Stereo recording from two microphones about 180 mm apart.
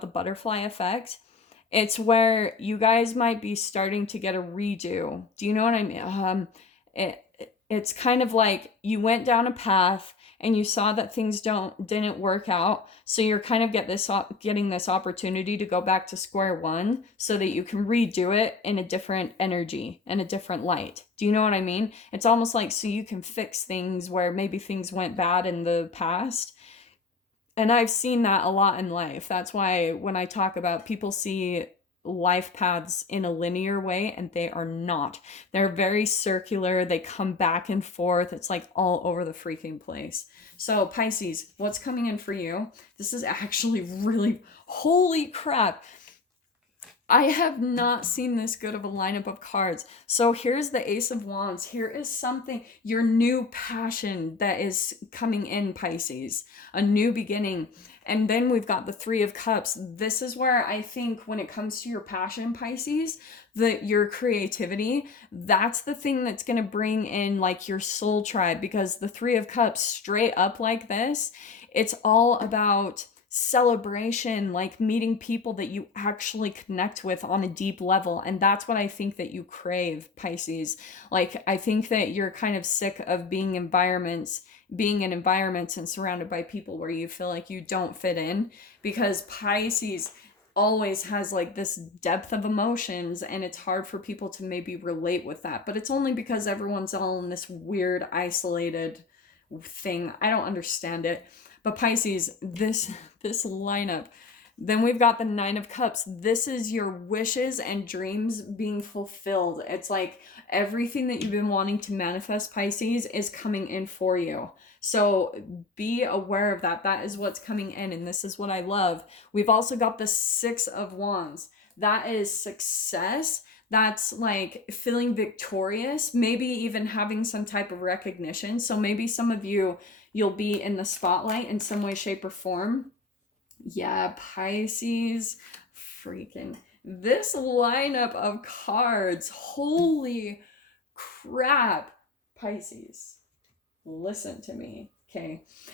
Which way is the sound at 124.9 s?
50° left (ahead or behind).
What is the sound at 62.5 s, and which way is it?
Speech, 55° left (ahead or behind).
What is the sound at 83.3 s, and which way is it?
A woman's voice, 45° left (ahead or behind).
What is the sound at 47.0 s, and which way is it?
A woman's voice, 50° left (ahead or behind).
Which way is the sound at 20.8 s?
35° left (ahead or behind).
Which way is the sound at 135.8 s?
50° left (ahead or behind).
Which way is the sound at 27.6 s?
40° left (ahead or behind).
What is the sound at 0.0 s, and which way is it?
A woman's voice, 35° left (ahead or behind).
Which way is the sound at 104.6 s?
50° left (ahead or behind).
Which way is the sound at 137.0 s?
50° left (ahead or behind).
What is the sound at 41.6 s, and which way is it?
A woman's voice, 50° left (ahead or behind).